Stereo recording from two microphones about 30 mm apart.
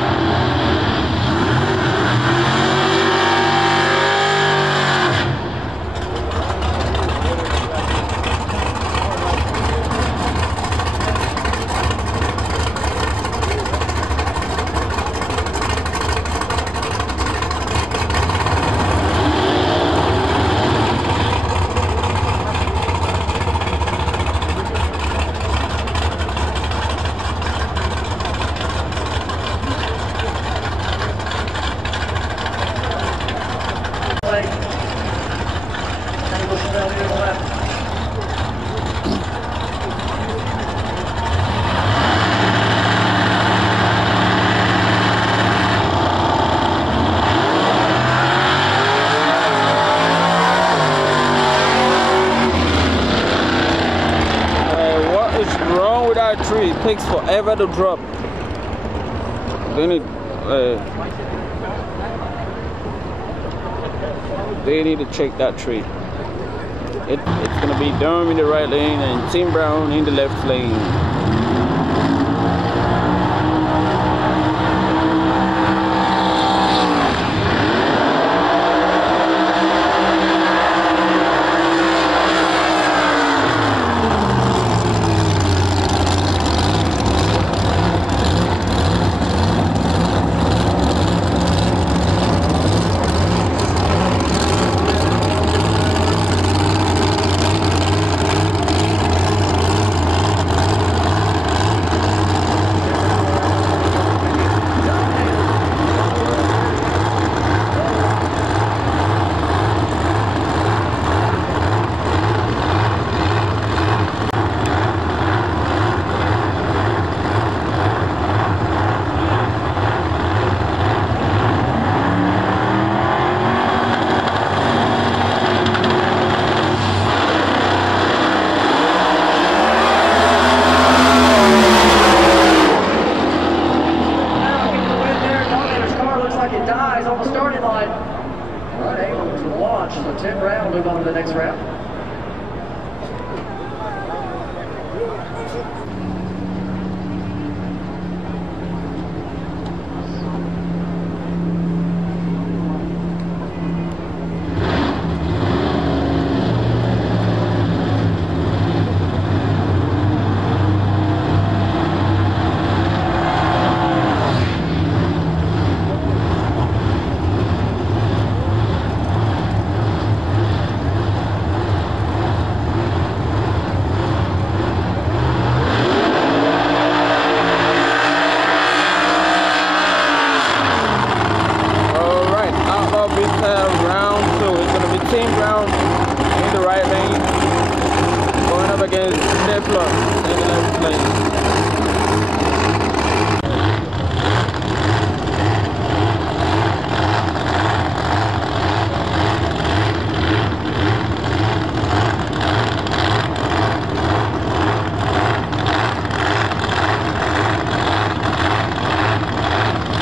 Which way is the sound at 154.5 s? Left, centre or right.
Centre.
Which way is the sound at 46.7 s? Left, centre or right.
Centre.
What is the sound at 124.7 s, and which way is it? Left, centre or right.
Vehicle, centre.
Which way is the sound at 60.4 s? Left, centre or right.
Left.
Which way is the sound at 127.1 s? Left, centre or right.
Centre.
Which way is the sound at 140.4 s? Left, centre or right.
Centre.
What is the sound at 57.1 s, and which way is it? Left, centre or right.
Speech, centre.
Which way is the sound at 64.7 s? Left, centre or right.
Left.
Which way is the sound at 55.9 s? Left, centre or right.
Centre.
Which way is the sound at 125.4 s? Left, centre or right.
Centre.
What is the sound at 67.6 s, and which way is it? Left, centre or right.
Speech, centre.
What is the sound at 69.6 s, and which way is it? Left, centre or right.
Speech, centre.